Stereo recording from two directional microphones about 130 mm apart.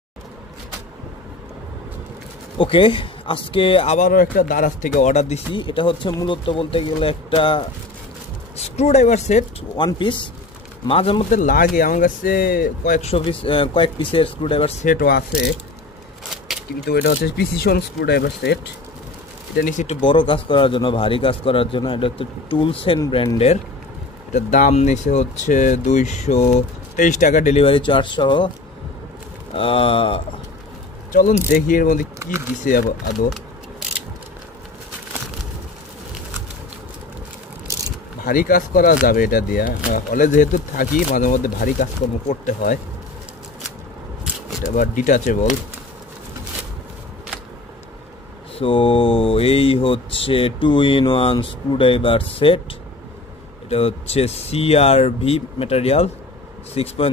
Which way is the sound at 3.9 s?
85° left.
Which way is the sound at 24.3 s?
65° left (ahead or behind).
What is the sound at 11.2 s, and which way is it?
Speech, 85° left.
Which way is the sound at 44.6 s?
80° left.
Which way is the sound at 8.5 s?
55° left (ahead or behind).